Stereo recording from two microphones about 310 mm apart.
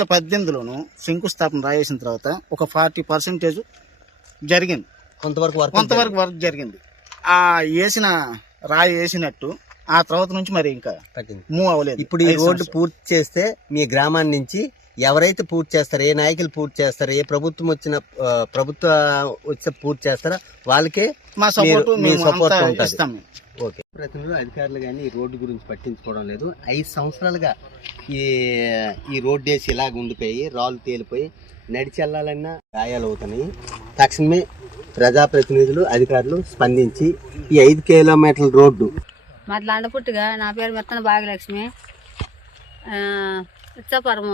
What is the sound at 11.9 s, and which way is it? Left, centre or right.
Speech, centre.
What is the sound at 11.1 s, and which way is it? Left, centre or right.
Speech, centre.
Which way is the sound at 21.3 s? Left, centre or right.
Centre.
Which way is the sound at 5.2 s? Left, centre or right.
Centre.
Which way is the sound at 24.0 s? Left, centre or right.
Left.